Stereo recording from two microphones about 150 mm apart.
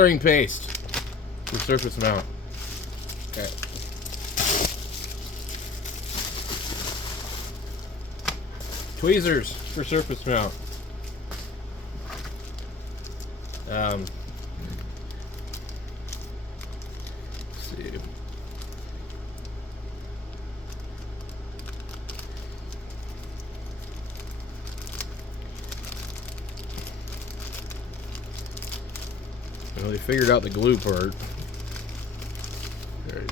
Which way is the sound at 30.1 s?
90° left.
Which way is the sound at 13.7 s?
60° left (ahead or behind).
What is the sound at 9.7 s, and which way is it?
Speech, 50° left (ahead or behind).